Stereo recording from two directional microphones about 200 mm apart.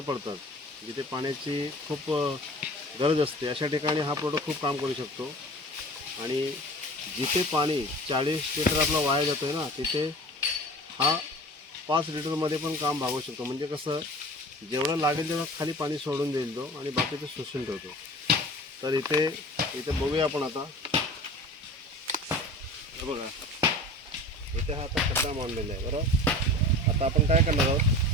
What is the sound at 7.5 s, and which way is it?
Speech, 25° right (ahead or behind).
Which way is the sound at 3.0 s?
25° right (ahead or behind).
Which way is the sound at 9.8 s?
20° right (ahead or behind).